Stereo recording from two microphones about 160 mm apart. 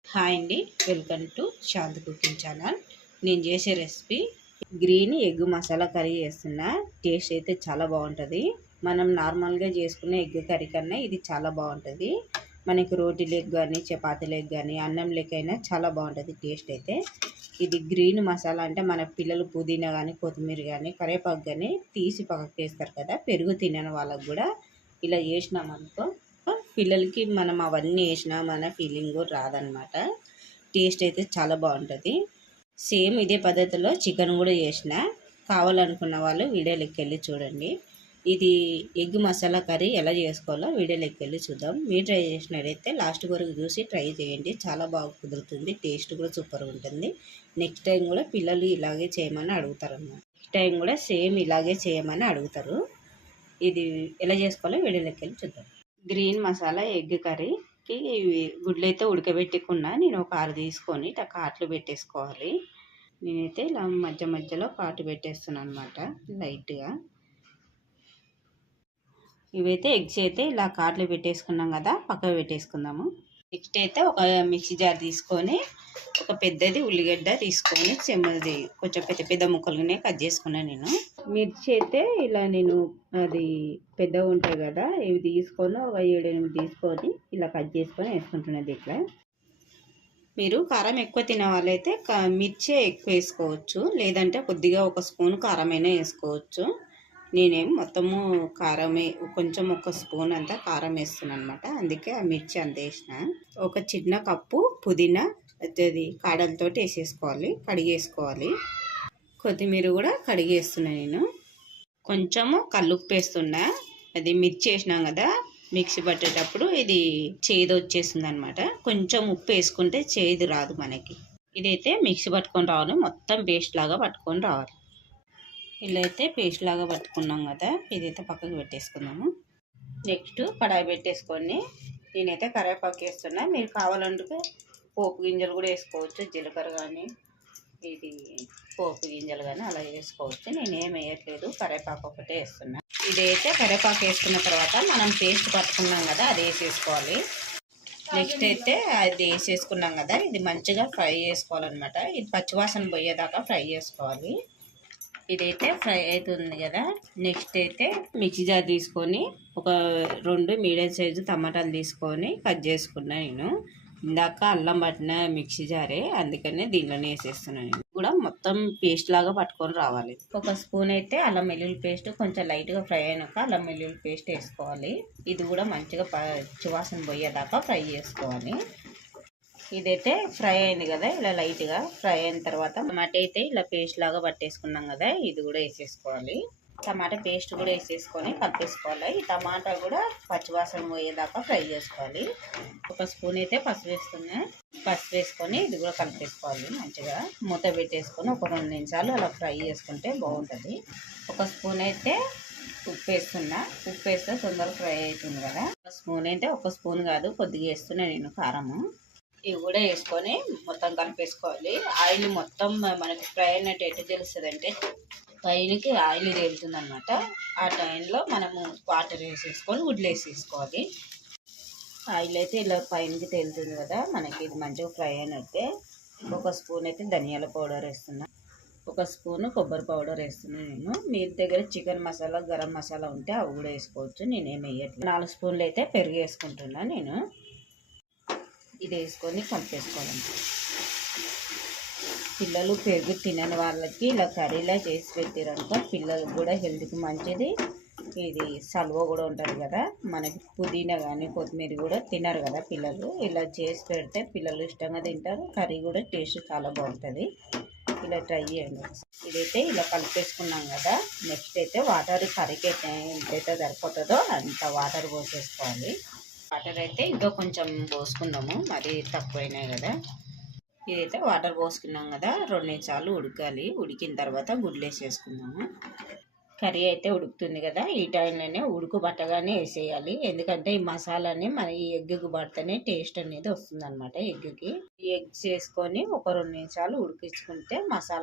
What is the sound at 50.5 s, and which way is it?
Speech, 40° right (ahead or behind).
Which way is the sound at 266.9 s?
55° right (ahead or behind).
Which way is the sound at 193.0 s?
45° right (ahead or behind).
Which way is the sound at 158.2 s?
45° right (ahead or behind).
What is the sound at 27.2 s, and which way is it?
Speech, 40° right (ahead or behind).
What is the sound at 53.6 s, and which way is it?
Speech, 45° right (ahead or behind).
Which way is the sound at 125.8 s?
50° right (ahead or behind).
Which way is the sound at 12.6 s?
35° right (ahead or behind).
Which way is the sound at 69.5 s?
30° right (ahead or behind).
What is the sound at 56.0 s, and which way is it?
A woman's voice, 30° right (ahead or behind).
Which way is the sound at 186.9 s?
35° right (ahead or behind).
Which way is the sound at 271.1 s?
50° right (ahead or behind).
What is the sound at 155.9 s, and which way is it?
Speech, 55° right (ahead or behind).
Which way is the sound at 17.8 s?
30° right (ahead or behind).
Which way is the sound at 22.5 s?
35° right (ahead or behind).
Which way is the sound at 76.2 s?
55° right (ahead or behind).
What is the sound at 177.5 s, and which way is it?
Speech, 45° right (ahead or behind).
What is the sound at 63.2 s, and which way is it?
Speech, 45° right (ahead or behind).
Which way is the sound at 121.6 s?
45° right (ahead or behind).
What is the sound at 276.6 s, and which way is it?
A woman's voice, 45° right (ahead or behind).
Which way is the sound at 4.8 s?
35° right (ahead or behind).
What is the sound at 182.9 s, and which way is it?
Speech, 50° right (ahead or behind).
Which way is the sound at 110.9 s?
65° right (ahead or behind).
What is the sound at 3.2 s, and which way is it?
Speech, 40° right (ahead or behind).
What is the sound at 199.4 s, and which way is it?
A woman's voice, 35° right (ahead or behind).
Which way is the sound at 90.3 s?
55° right (ahead or behind).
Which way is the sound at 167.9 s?
35° right (ahead or behind).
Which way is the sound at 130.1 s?
45° right (ahead or behind).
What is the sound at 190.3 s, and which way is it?
Speech, 30° right (ahead or behind).